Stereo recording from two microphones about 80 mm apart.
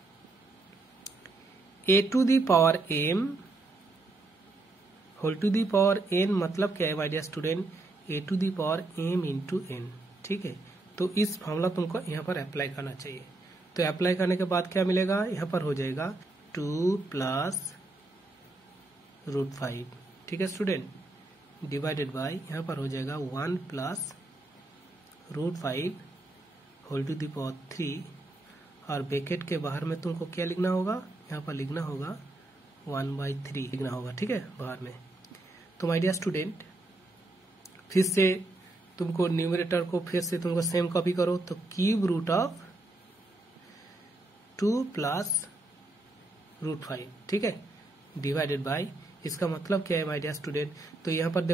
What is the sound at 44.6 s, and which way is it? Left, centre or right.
A man's voice, left.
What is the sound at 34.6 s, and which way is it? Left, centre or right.
Speech, left.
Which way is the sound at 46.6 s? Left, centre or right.
Left.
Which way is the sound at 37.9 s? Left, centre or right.
Left.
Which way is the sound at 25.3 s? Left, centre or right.
Left.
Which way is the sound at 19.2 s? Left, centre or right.
Left.